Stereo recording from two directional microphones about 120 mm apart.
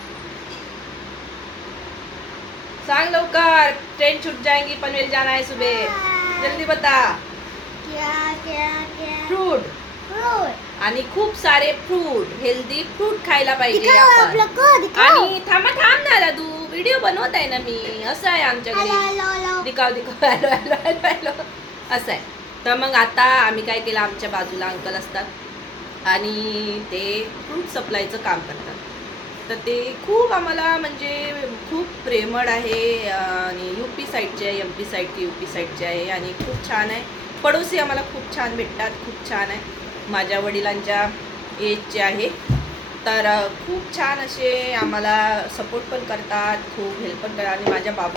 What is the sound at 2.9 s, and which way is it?
Speech, 5° left (ahead or behind).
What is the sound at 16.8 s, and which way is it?
A woman's voice, 5° left (ahead or behind).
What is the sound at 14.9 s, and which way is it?
Speech, 5° left (ahead or behind).